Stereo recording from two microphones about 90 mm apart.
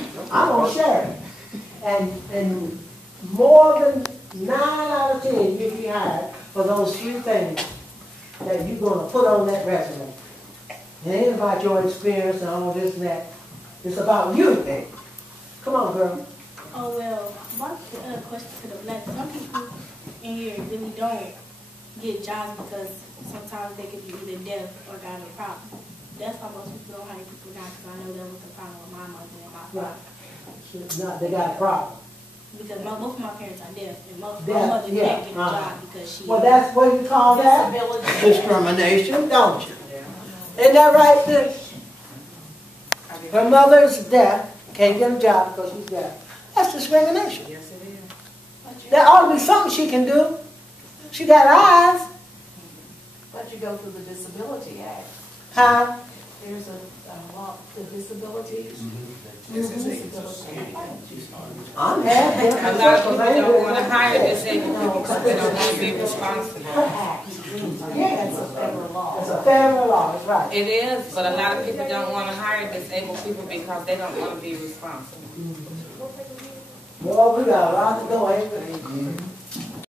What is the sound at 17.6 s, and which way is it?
Speech, 15° right (ahead or behind).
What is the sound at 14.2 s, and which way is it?
Speech, centre (ahead or behind).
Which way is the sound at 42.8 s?
5° left (ahead or behind).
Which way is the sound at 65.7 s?
10° right (ahead or behind).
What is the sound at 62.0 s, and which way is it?
A woman's voice, 5° left (ahead or behind).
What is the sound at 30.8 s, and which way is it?
A woman's voice, centre (ahead or behind).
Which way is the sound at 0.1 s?
5° right (ahead or behind).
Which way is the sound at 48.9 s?
Centre (ahead or behind).